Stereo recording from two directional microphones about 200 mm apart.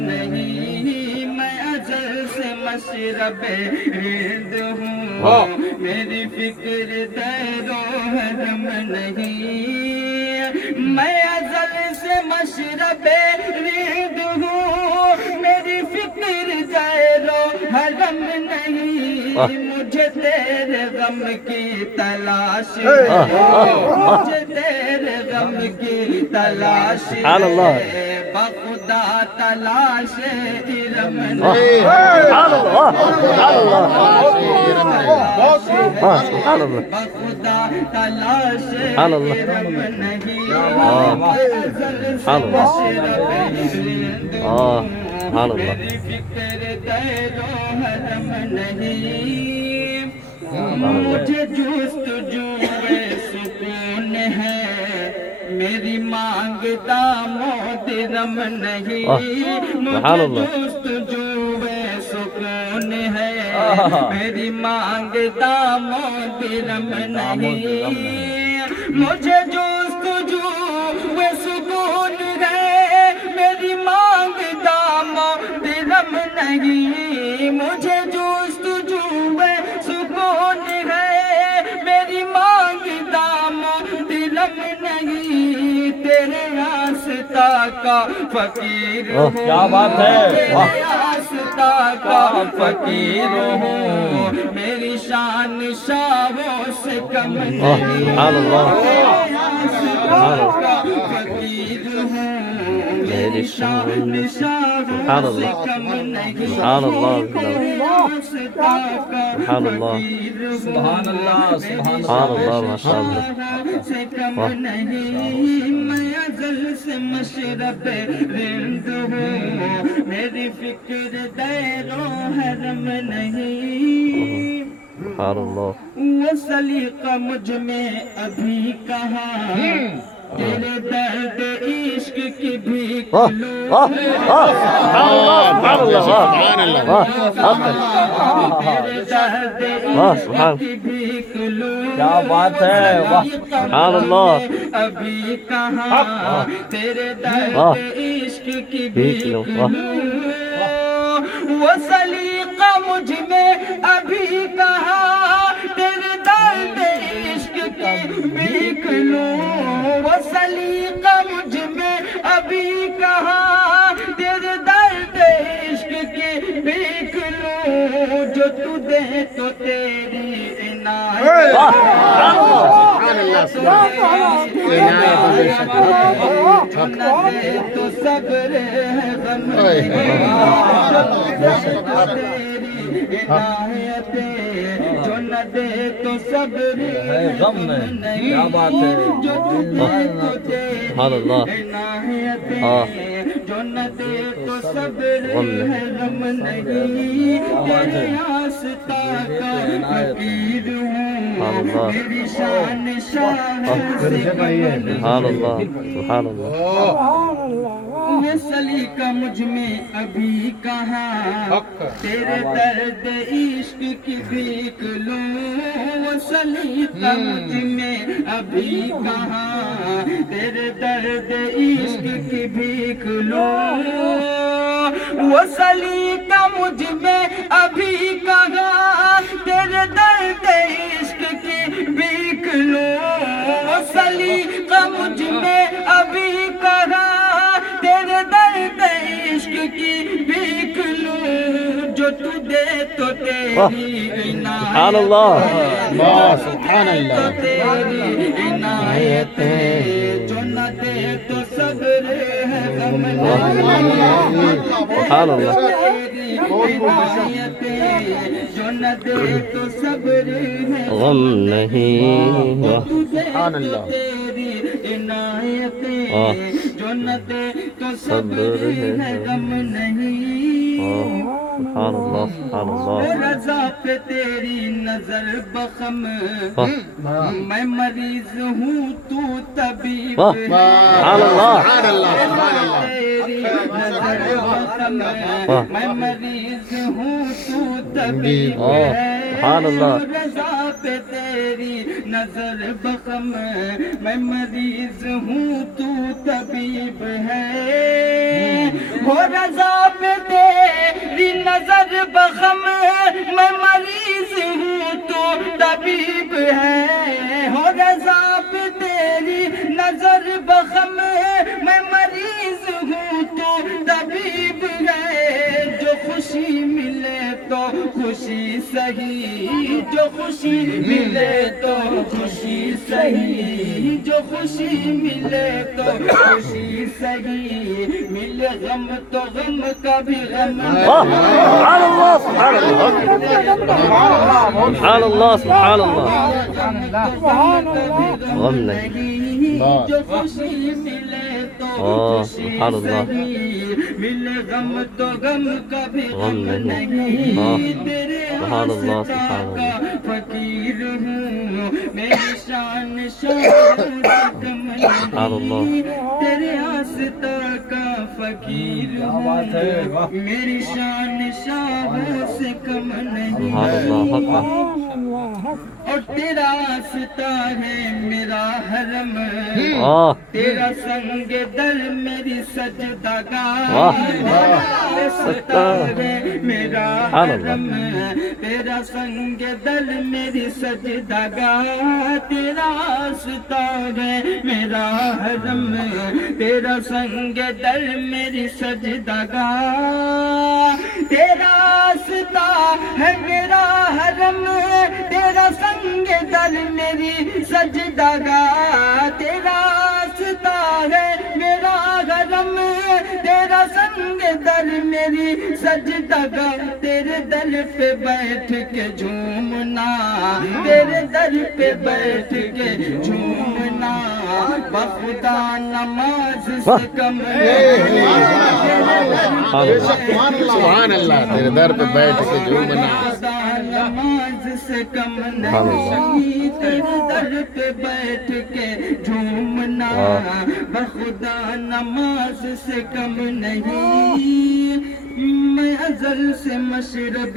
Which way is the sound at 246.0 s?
30° left (ahead or behind).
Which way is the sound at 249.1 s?
30° left (ahead or behind).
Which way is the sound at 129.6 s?
50° right (ahead or behind).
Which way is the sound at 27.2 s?
Centre (ahead or behind).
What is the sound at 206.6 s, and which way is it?
Speech, 55° right (ahead or behind).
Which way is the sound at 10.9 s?
50° left (ahead or behind).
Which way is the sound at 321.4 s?
45° left (ahead or behind).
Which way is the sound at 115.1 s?
50° left (ahead or behind).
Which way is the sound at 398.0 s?
50° left (ahead or behind).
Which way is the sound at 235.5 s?
5° right (ahead or behind).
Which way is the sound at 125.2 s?
10° right (ahead or behind).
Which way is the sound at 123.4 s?
45° left (ahead or behind).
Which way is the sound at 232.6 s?
Centre (ahead or behind).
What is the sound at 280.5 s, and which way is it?
Speech, 55° left (ahead or behind).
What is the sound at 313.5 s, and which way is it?
Music, 50° left (ahead or behind).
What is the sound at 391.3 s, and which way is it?
Music, 45° left (ahead or behind).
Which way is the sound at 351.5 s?
50° left (ahead or behind).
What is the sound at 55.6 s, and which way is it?
Mantra, 10° left (ahead or behind).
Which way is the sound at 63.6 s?
5° left (ahead or behind).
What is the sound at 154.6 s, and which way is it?
Music, 5° right (ahead or behind).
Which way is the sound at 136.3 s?
40° left (ahead or behind).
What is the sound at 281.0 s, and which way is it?
Speech, 10° right (ahead or behind).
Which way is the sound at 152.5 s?
Centre (ahead or behind).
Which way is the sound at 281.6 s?
55° left (ahead or behind).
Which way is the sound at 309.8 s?
50° left (ahead or behind).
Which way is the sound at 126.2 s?
45° left (ahead or behind).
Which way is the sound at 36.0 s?
15° right (ahead or behind).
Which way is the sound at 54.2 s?
20° left (ahead or behind).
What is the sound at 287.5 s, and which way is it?
Music, 55° left (ahead or behind).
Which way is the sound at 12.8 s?
50° left (ahead or behind).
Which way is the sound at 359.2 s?
50° left (ahead or behind).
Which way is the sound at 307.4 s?
35° left (ahead or behind).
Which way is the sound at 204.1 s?
55° left (ahead or behind).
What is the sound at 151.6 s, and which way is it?
Speech, 5° right (ahead or behind).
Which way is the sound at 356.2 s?
50° left (ahead or behind).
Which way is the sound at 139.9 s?
10° left (ahead or behind).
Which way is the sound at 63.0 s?
Centre (ahead or behind).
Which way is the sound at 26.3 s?
50° left (ahead or behind).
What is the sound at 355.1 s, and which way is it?
Music, centre (ahead or behind).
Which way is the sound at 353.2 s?
50° left (ahead or behind).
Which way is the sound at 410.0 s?
50° left (ahead or behind).